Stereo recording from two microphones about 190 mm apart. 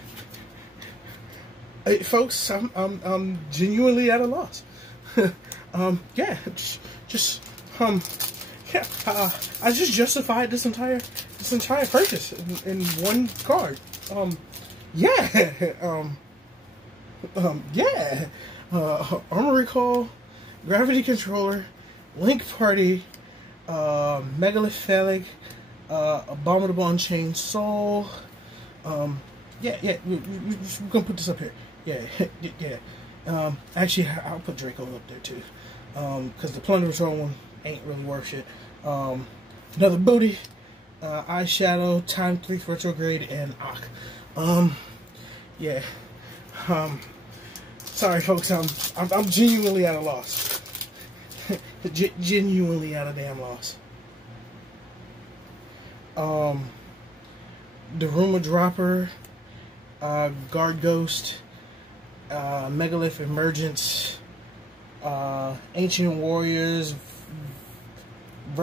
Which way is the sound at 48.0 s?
15° right (ahead or behind).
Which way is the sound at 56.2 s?
25° right (ahead or behind).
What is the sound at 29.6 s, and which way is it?
Speech, 30° right (ahead or behind).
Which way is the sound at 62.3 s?
25° right (ahead or behind).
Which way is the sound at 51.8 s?
20° right (ahead or behind).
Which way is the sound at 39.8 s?
25° right (ahead or behind).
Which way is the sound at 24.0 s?
25° right (ahead or behind).